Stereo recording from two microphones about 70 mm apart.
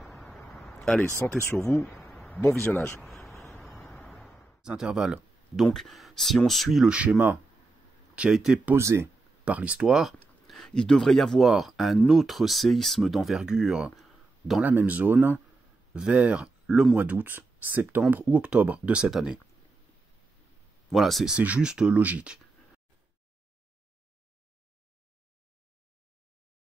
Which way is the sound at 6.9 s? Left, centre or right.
Centre.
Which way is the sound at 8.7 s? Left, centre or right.
Right.